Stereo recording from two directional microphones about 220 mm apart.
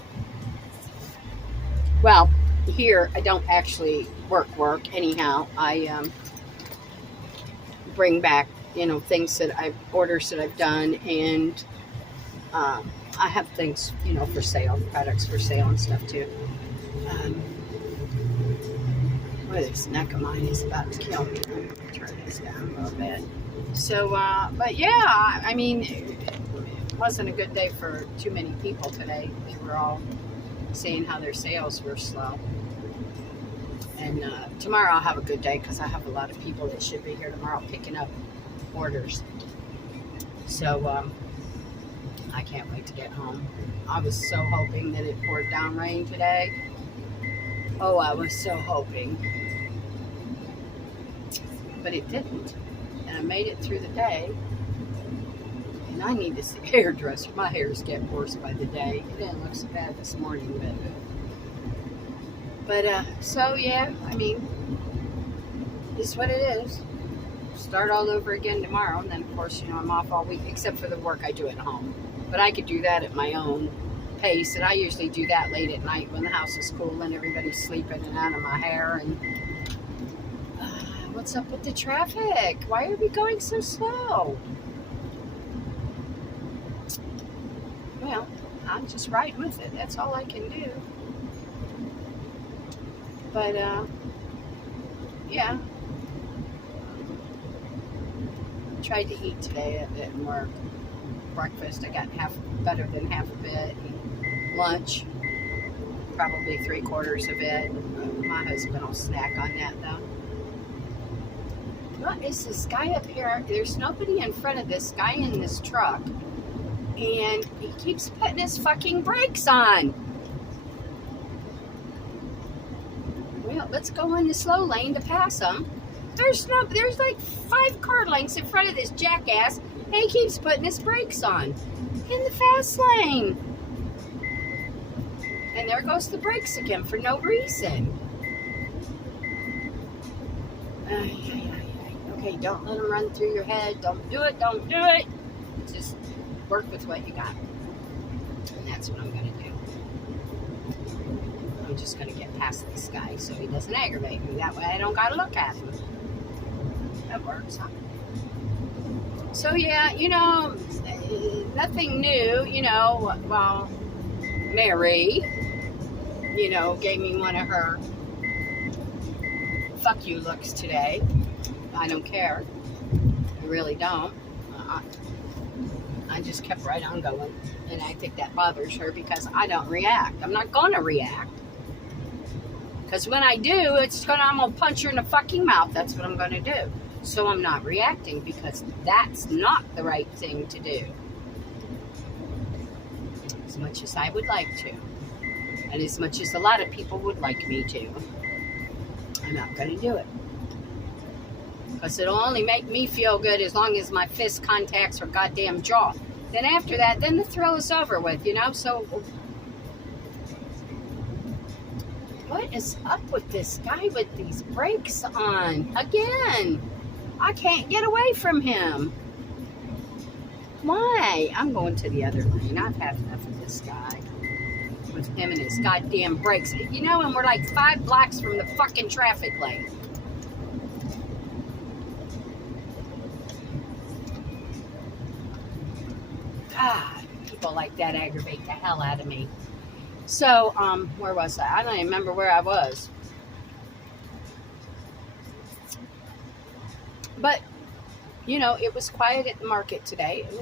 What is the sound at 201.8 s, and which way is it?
Speech, 15° left (ahead or behind).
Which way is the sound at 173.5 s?
20° left (ahead or behind).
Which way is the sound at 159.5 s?
15° left (ahead or behind).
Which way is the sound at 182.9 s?
20° left (ahead or behind).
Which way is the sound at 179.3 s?
10° left (ahead or behind).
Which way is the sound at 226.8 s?
15° left (ahead or behind).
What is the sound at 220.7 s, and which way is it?
Speech, 5° left (ahead or behind).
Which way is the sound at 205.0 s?
15° left (ahead or behind).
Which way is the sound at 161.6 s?
20° left (ahead or behind).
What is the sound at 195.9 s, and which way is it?
Speech, 15° left (ahead or behind).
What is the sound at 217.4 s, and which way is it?
A woman's voice, 10° left (ahead or behind).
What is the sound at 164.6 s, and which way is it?
Speech, 15° left (ahead or behind).